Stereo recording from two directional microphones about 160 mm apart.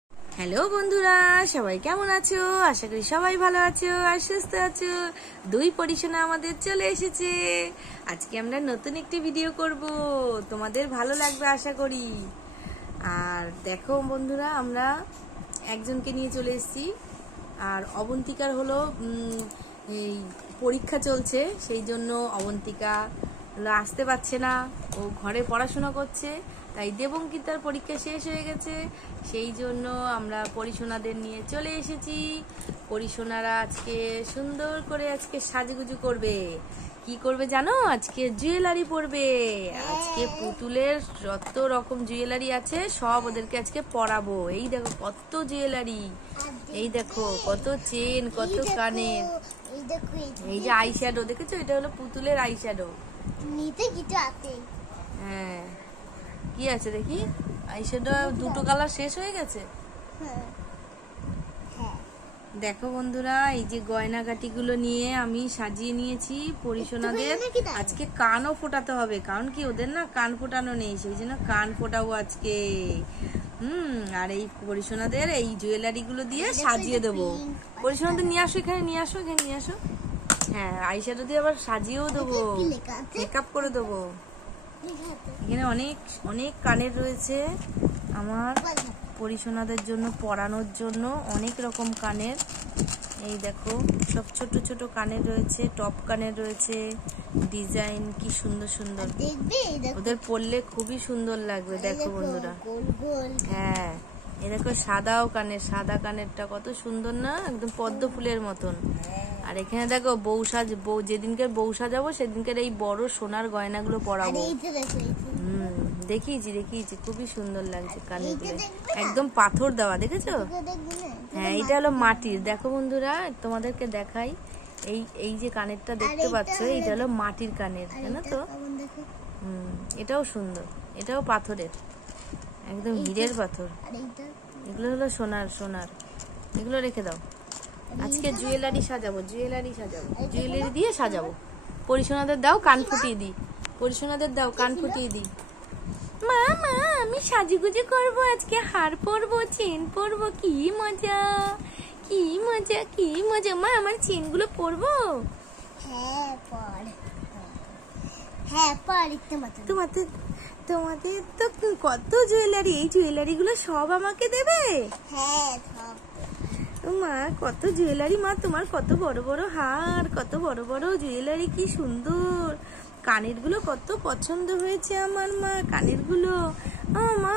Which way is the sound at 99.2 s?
40° left (ahead or behind).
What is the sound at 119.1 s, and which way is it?
Speech, 10° right (ahead or behind).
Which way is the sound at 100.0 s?
10° right (ahead or behind).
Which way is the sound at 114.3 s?
40° left (ahead or behind).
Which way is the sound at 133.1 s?
10° right (ahead or behind).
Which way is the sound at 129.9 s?
10° right (ahead or behind).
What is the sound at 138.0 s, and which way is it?
Speech, 10° right (ahead or behind).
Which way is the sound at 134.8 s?
10° right (ahead or behind).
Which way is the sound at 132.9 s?
10° right (ahead or behind).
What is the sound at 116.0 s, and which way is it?
Speech, 10° right (ahead or behind).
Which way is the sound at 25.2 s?
10° right (ahead or behind).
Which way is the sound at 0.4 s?
5° right (ahead or behind).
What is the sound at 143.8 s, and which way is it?
A woman's voice, 25° left (ahead or behind).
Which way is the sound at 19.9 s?
20° left (ahead or behind).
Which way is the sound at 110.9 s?
10° right (ahead or behind).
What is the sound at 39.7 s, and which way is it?
A woman's voice, 10° left (ahead or behind).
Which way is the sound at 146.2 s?
5° right (ahead or behind).